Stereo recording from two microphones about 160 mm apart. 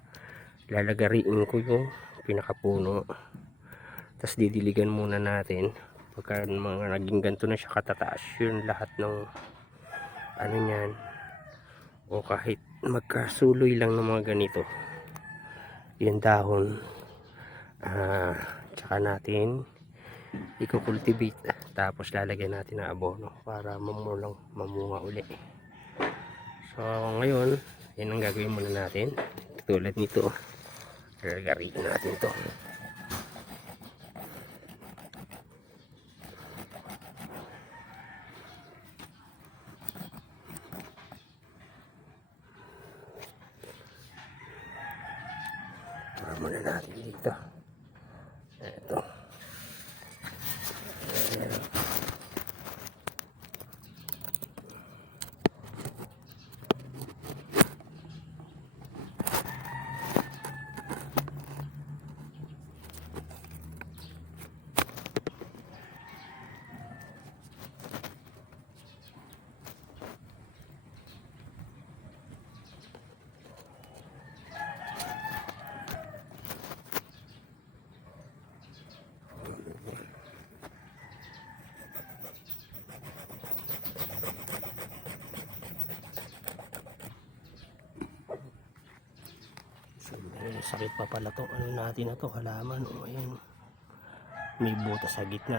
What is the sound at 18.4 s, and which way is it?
Speech, 25° right (ahead or behind).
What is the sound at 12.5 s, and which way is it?
Speech, 10° right (ahead or behind).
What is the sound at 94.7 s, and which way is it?
Speech, 40° right (ahead or behind).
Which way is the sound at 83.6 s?
25° right (ahead or behind).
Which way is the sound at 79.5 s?
70° right (ahead or behind).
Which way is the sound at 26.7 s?
5° right (ahead or behind).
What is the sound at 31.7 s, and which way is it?
Speech, 25° right (ahead or behind).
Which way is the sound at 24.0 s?
10° left (ahead or behind).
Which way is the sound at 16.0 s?
20° right (ahead or behind).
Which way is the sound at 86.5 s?
30° right (ahead or behind).